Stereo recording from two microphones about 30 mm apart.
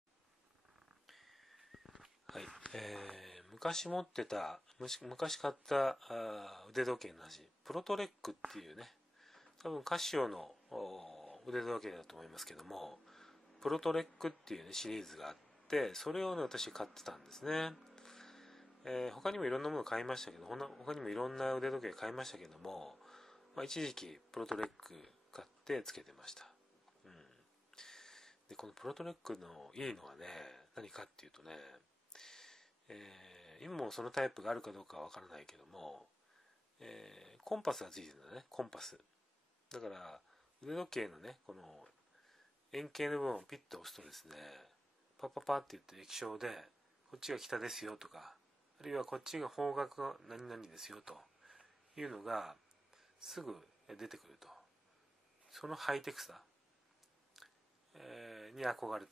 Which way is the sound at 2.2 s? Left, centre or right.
Centre.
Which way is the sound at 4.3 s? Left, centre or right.
Centre.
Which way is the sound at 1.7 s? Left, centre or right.
Centre.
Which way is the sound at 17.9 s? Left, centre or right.
Centre.